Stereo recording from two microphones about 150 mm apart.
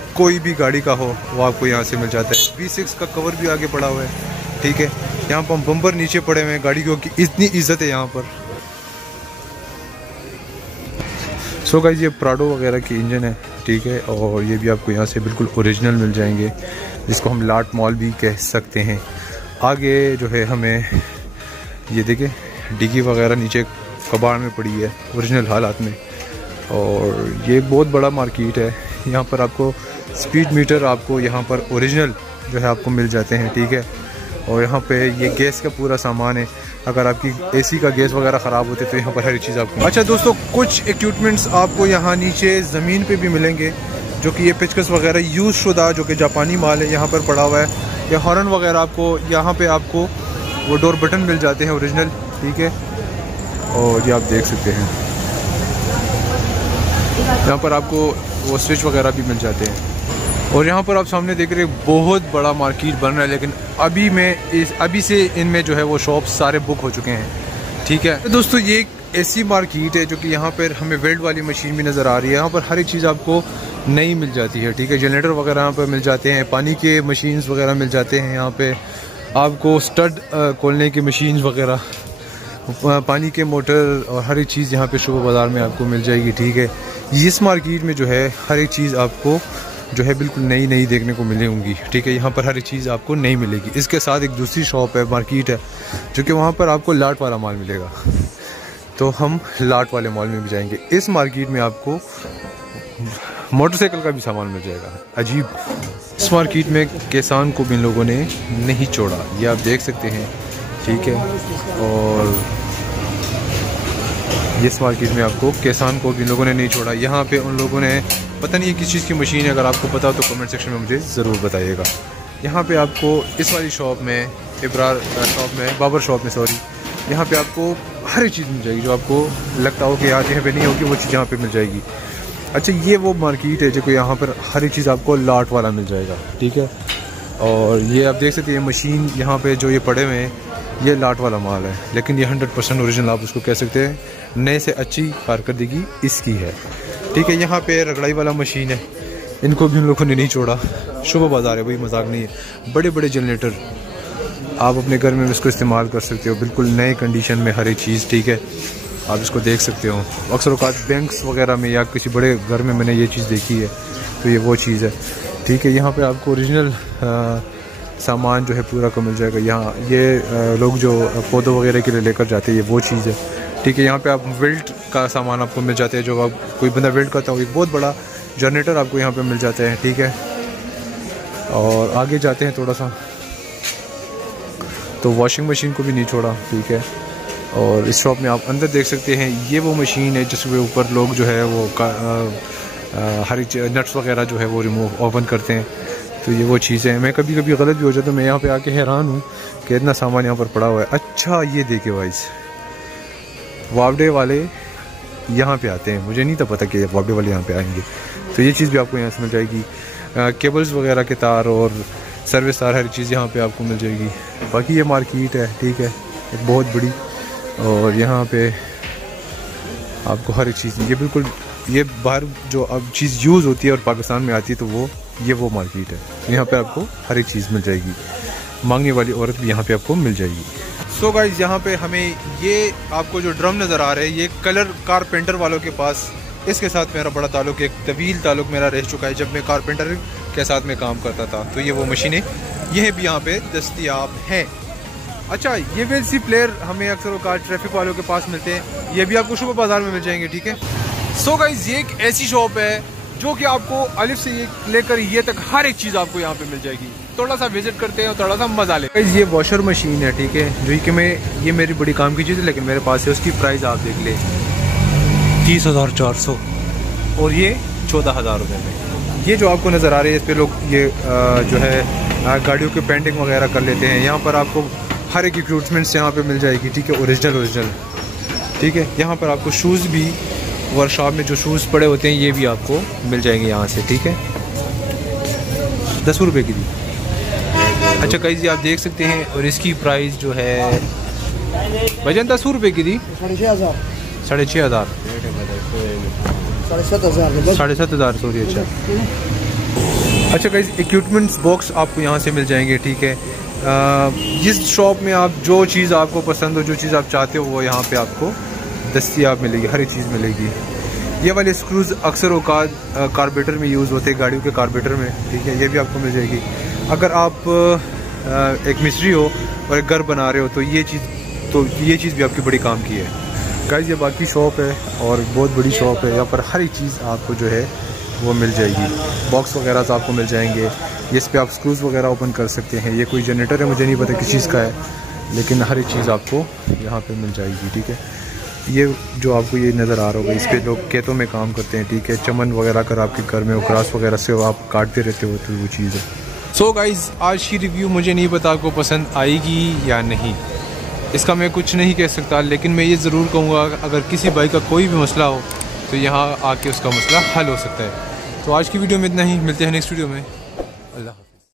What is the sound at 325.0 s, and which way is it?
Speech, 5° right (ahead or behind).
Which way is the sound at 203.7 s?
15° right (ahead or behind).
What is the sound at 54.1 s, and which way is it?
Speech, 10° right (ahead or behind).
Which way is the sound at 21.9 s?
10° right (ahead or behind).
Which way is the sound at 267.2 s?
10° right (ahead or behind).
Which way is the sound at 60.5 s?
Centre (ahead or behind).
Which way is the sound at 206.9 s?
5° left (ahead or behind).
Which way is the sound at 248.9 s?
5° right (ahead or behind).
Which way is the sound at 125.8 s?
15° right (ahead or behind).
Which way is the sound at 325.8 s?
30° right (ahead or behind).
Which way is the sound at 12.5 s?
10° right (ahead or behind).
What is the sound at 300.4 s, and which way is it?
Speech, 10° right (ahead or behind).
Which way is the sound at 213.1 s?
20° left (ahead or behind).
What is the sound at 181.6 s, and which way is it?
Speech, 25° right (ahead or behind).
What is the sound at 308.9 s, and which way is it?
Speech, 10° right (ahead or behind).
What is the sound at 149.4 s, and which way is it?
Speech, 30° right (ahead or behind).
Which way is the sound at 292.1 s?
Centre (ahead or behind).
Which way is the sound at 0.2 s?
15° right (ahead or behind).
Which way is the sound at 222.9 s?
Centre (ahead or behind).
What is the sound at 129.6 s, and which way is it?
Speech, 15° right (ahead or behind).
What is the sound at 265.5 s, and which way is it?
Speech, 10° right (ahead or behind).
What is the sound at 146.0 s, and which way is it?
A man's voice, 15° right (ahead or behind).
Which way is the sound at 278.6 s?
10° right (ahead or behind).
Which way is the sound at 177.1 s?
25° right (ahead or behind).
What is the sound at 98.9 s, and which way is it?
Speech, 20° right (ahead or behind).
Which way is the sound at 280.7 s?
5° right (ahead or behind).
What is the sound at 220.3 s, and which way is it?
Speech, 25° right (ahead or behind).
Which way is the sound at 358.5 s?
15° left (ahead or behind).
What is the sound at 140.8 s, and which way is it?
Speech, 20° right (ahead or behind).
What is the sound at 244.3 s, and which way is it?
Speech, 5° right (ahead or behind).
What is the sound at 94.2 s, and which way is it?
Speech, 20° right (ahead or behind).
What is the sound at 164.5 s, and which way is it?
Speech, 15° right (ahead or behind).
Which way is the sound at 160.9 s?
20° right (ahead or behind).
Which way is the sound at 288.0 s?
5° right (ahead or behind).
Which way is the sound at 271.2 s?
10° right (ahead or behind).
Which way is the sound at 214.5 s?
20° right (ahead or behind).